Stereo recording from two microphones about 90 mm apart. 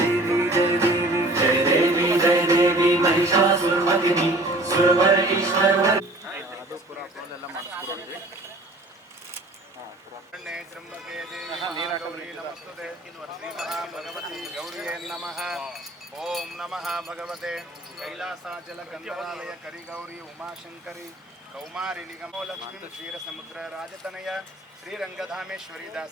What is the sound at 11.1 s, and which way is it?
Music, 5° right (ahead or behind).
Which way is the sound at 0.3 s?
30° right (ahead or behind).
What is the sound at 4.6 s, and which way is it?
Music, 40° right (ahead or behind).